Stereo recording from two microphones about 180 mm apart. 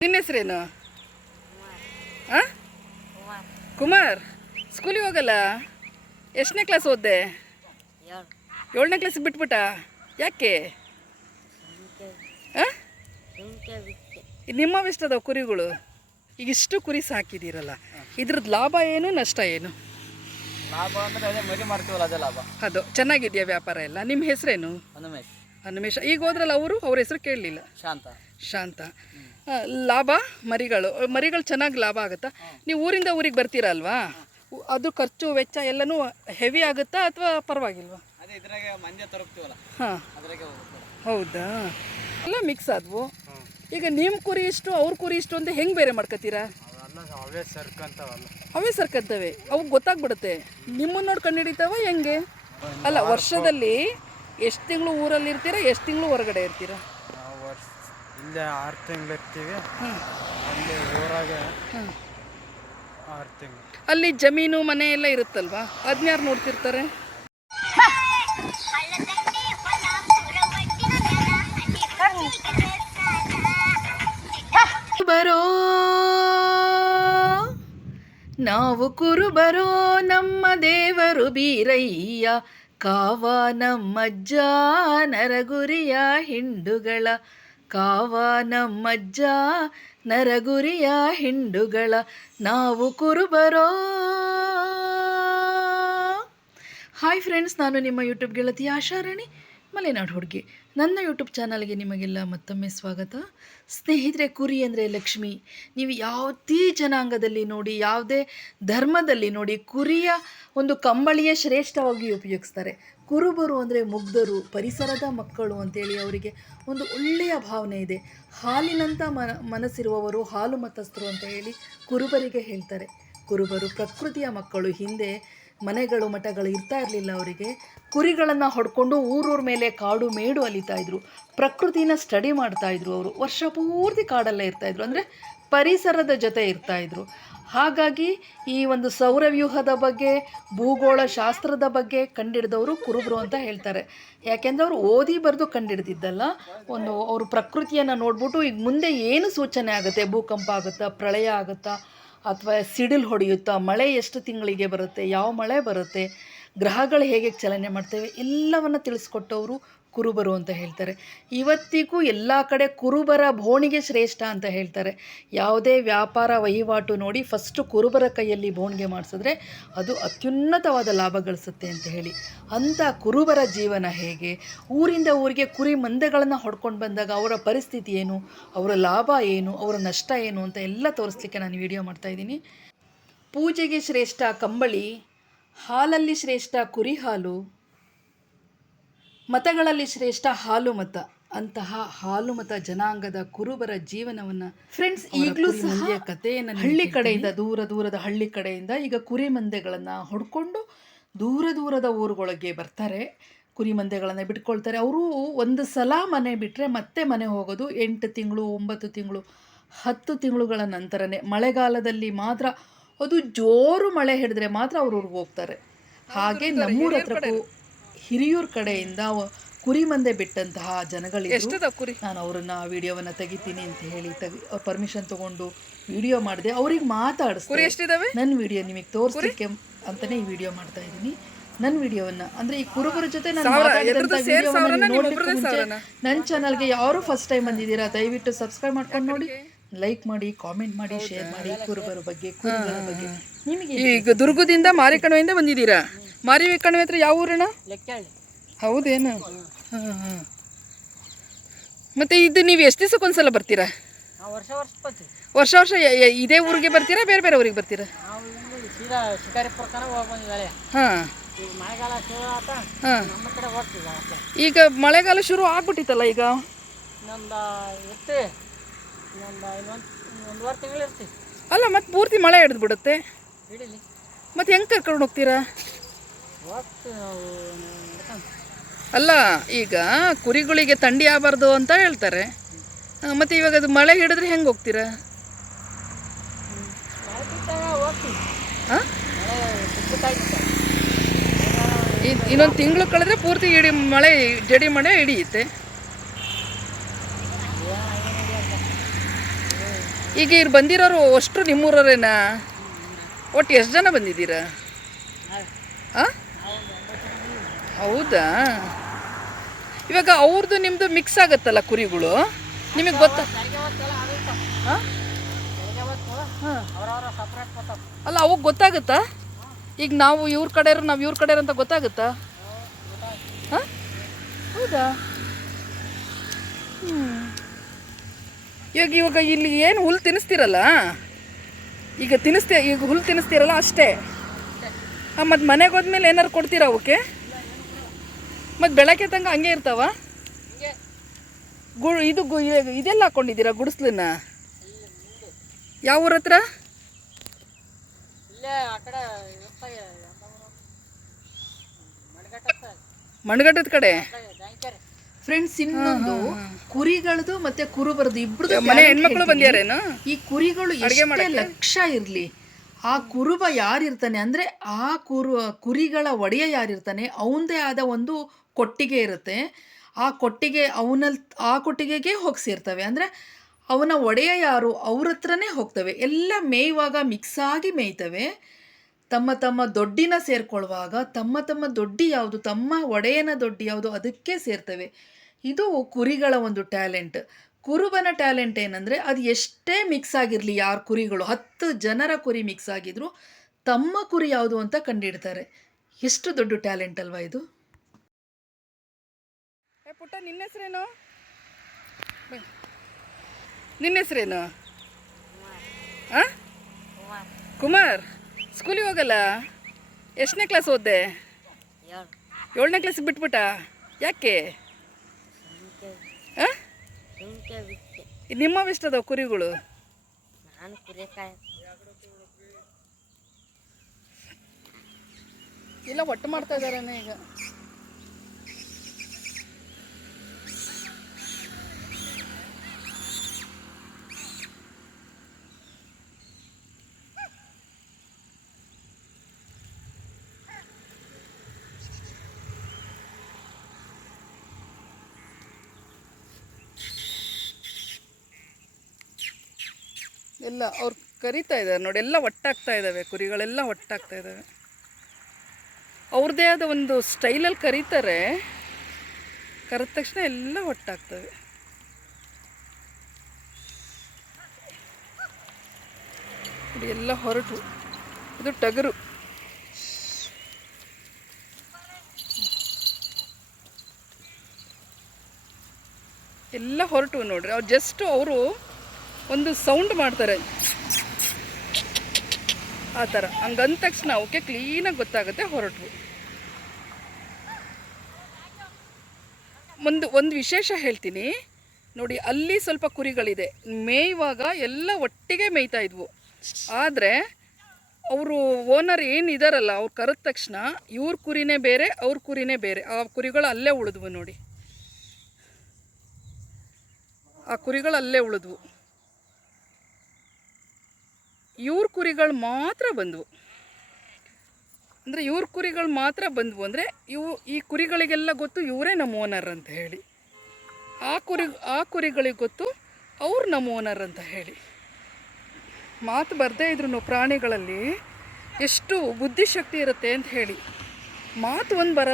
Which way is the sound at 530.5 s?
30° left (ahead or behind).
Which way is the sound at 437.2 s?
45° left (ahead or behind).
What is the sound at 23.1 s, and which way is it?
A woman's voice, 5° left (ahead or behind).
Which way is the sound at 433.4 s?
20° right (ahead or behind).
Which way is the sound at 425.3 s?
65° right (ahead or behind).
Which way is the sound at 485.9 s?
65° left (ahead or behind).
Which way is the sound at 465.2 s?
25° left (ahead or behind).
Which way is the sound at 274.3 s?
10° left (ahead or behind).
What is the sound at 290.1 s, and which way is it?
Vehicle, 60° left (ahead or behind).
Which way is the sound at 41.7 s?
55° left (ahead or behind).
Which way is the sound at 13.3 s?
5° right (ahead or behind).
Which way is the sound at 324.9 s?
65° right (ahead or behind).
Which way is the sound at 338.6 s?
Centre (ahead or behind).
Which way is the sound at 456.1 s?
10° left (ahead or behind).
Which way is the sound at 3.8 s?
10° left (ahead or behind).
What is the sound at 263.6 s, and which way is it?
Speech, 90° left.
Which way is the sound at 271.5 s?
10° left (ahead or behind).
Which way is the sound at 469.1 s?
30° left (ahead or behind).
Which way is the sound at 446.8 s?
85° left.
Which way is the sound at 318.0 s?
5° right (ahead or behind).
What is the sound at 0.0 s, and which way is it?
Speech, 5° left (ahead or behind).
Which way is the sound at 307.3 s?
55° right (ahead or behind).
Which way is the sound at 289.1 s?
35° left (ahead or behind).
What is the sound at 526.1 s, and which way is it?
Speech, centre (ahead or behind).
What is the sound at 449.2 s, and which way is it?
Squawk, 80° left.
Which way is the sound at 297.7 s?
40° left (ahead or behind).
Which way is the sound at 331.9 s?
10° left (ahead or behind).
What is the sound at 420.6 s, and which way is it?
Speech, centre (ahead or behind).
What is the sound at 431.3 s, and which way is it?
Vehicle, 70° right (ahead or behind).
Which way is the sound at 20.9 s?
85° left.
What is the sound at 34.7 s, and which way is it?
Speech, 20° left (ahead or behind).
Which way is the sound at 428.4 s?
50° left (ahead or behind).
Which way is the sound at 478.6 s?
20° left (ahead or behind).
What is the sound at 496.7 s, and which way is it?
Speech, 5° left (ahead or behind).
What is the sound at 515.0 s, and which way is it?
Speech, 5° left (ahead or behind).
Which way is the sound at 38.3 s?
75° left (ahead or behind).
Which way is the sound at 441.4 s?
65° right (ahead or behind).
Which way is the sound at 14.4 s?
10° left (ahead or behind).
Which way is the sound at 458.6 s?
60° left (ahead or behind).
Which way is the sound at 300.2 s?
Centre (ahead or behind).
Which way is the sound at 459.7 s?
5° left (ahead or behind).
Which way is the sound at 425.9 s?
20° left (ahead or behind).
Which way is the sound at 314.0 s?
50° right (ahead or behind).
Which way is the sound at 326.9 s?
5° right (ahead or behind).